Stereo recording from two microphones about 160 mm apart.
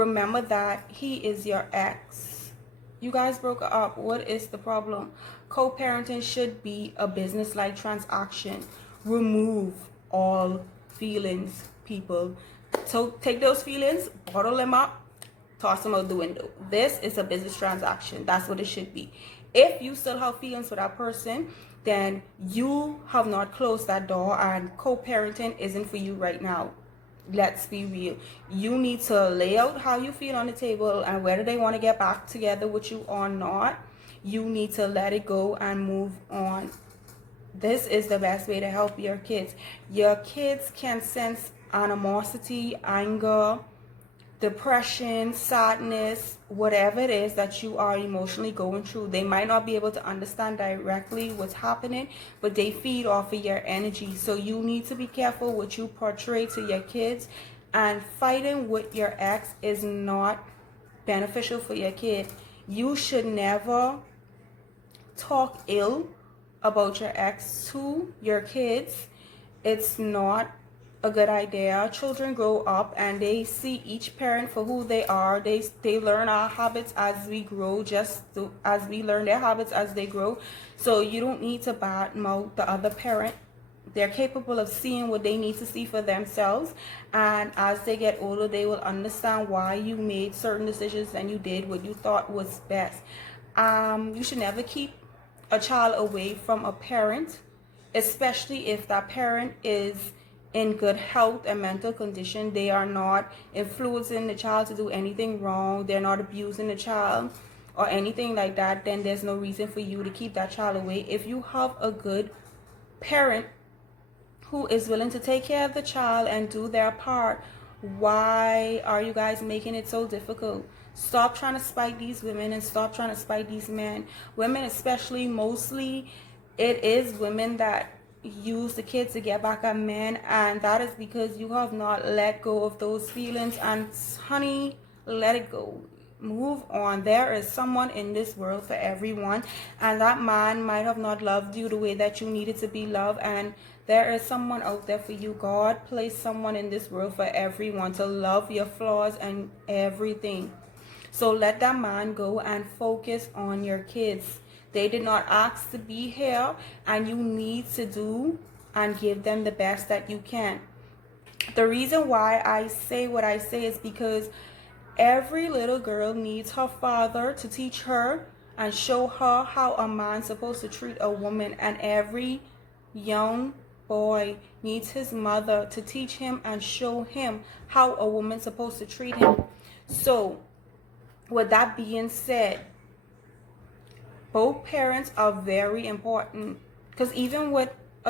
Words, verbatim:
Remember that he is your ex. You guys broke up. What is the problem? Co-parenting should be a business-like transaction. Remove all feelings, people. So take those feelings, bottle them up, toss them out the window. This is a business transaction. That's what it should be. If you still have feelings for that person, then you have not closed that door, and co-parenting isn't for you right now. Let's be real. You need to lay out how you feel on the table, and whether they want to get back together with you or not, you need to let it go and move on. This is the best way to help your kids. Your kids can sense animosity, anger, depression, sadness, whatever it is that you are emotionally going through. They might not be able to understand directly what's happening, but they feed off of your energy. So you need to be careful what you portray to your kids, and fighting with your ex is not beneficial for your kid. You should never talk ill about your ex to your kids. It's not a good idea. Children grow up and they see each parent for who they are. They they learn our habits as we grow, just to, as we learn their habits as they grow. So you don't need to badmouth the other parent. They're capable of seeing what they need to see for themselves, and as they get older, they will understand why you made certain decisions and you did what you thought was best. Um, you should never keep a child away from a parent, especially if that parent is in good health and mental condition. They are not influencing the child to do anything wrong. They're not abusing the child or anything like that. Then there's no reason for you to keep that child away. If you have a good parent who is willing to take care of the child and do their part, why are you guys making it so difficult? Stop trying to spite these women and stop trying to spite these men. Women especially, mostly it is women that use the kids to get back at men, and that is because you have not let go of those feelings. And honey, let it go. Move on. There is someone in this world for everyone, and that man might have not loved you the way that you needed to be loved, and there is someone out there for you. God placed someone in this world for everyone to love your flaws and everything. So let that man go and focus on your kids. They did not ask to be here, and you need to do and give them the best that you can. The reason why I say what I say is because every little girl needs her father to teach her and show her how a man's supposed to treat a woman, and every young boy needs his mother to teach him and show him how a woman's supposed to treat him. So with that being said, both parents are very important, because even with a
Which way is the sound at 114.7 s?
55° left (ahead or behind).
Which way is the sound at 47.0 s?
55° left (ahead or behind).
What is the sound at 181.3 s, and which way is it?
A woman's voice, 55° left (ahead or behind).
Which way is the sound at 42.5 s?
60° left (ahead or behind).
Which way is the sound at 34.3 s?
55° left (ahead or behind).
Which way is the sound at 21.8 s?
55° left (ahead or behind).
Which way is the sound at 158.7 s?
55° left (ahead or behind).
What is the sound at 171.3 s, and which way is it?
A woman's voice, 55° left (ahead or behind).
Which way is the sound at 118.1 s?
55° left (ahead or behind).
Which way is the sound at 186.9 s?
55° left (ahead or behind).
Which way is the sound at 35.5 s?
50° left (ahead or behind).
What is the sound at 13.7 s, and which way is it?
A woman's voice, 55° left (ahead or behind).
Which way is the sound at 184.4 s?
55° left (ahead or behind).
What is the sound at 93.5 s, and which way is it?
A woman's voice, 55° left (ahead or behind).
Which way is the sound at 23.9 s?
55° left (ahead or behind).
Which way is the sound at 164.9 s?
55° left (ahead or behind).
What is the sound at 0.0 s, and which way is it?
A woman's voice, 50° left (ahead or behind).